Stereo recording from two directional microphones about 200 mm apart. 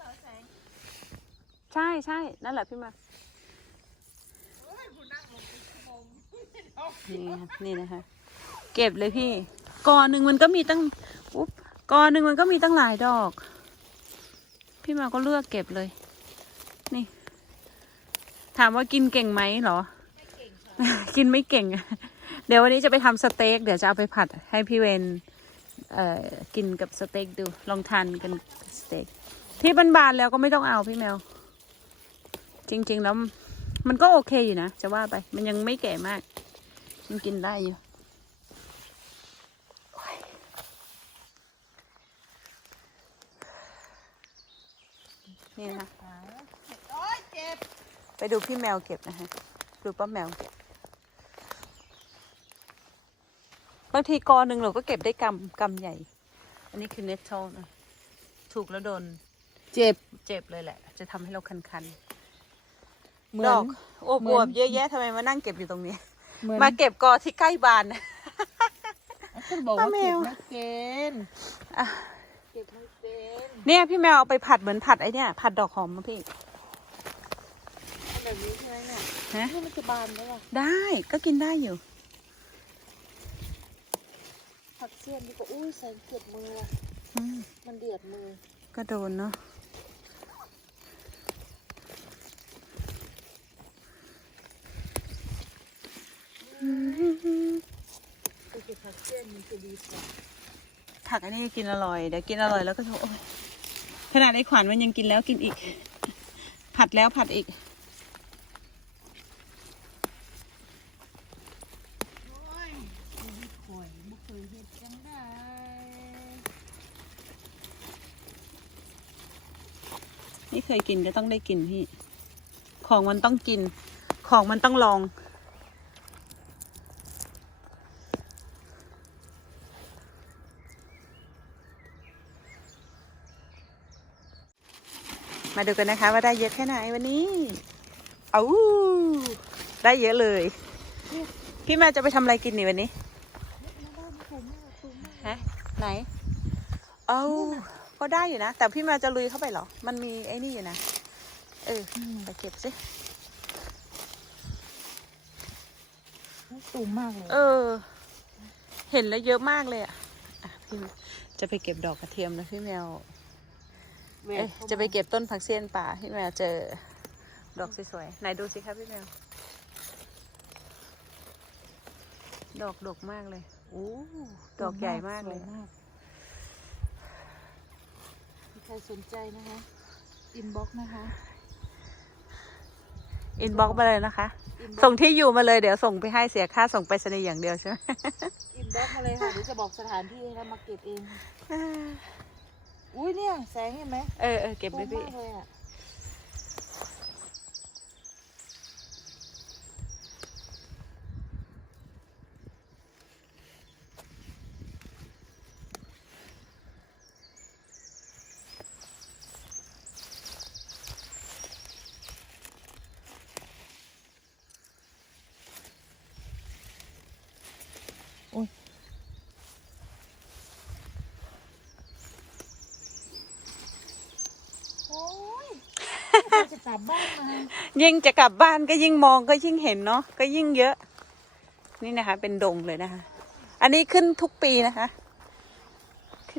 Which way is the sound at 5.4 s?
50° right (ahead or behind).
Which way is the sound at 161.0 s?
30° right (ahead or behind).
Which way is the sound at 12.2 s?
10° left (ahead or behind).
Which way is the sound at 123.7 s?
Centre (ahead or behind).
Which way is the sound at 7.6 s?
Centre (ahead or behind).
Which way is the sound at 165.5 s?
20° right (ahead or behind).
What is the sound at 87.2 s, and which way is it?
Speech, centre (ahead or behind).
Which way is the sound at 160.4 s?
20° right (ahead or behind).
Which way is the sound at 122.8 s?
30° left (ahead or behind).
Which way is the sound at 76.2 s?
Centre (ahead or behind).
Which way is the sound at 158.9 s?
25° right (ahead or behind).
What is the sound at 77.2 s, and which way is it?
Walk, 25° right (ahead or behind).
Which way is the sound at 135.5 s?
15° right (ahead or behind).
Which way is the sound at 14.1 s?
Centre (ahead or behind).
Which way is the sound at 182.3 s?
20° right (ahead or behind).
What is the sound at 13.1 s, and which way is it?
Speech, centre (ahead or behind).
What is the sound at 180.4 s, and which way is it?
Speech, 15° right (ahead or behind).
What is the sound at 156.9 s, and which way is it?
Speech, centre (ahead or behind).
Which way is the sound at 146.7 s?
15° right (ahead or behind).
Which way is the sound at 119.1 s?
Centre (ahead or behind).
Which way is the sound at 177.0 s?
10° right (ahead or behind).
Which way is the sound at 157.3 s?
20° right (ahead or behind).